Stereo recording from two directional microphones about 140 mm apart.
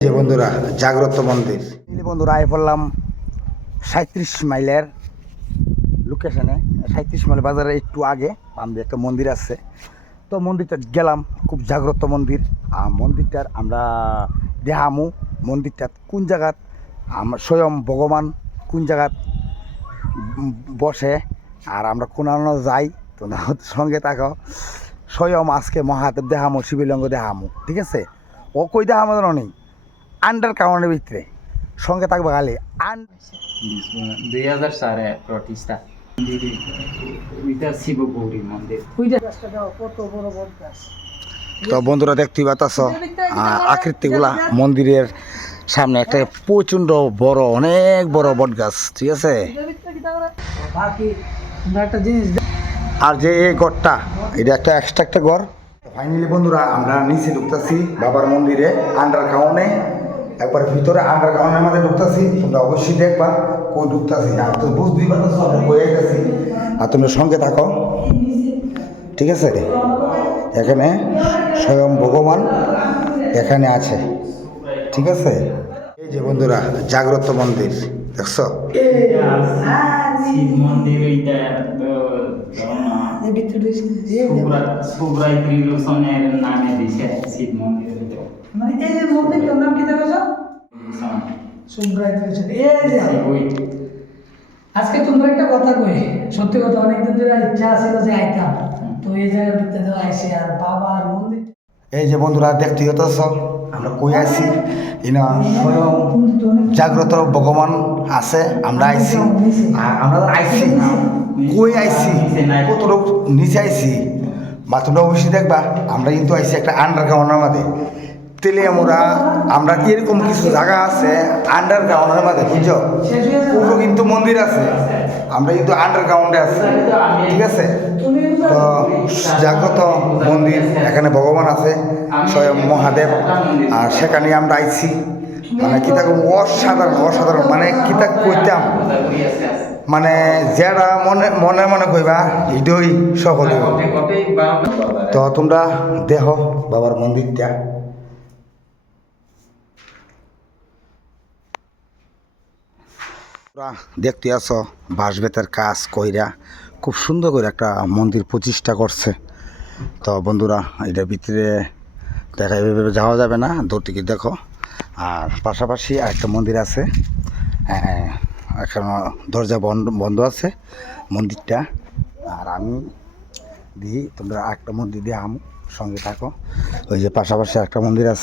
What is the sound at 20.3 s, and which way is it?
Speech, 20° left (ahead or behind).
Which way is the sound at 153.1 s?
Centre (ahead or behind).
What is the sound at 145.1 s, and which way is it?
Music, 10° left (ahead or behind).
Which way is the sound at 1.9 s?
25° left (ahead or behind).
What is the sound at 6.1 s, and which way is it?
Speech, 10° left (ahead or behind).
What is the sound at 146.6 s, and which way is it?
A man's voice, 35° left (ahead or behind).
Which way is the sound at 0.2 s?
5° left (ahead or behind).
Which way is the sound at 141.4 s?
10° left (ahead or behind).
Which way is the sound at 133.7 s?
15° left (ahead or behind).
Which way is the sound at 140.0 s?
20° left (ahead or behind).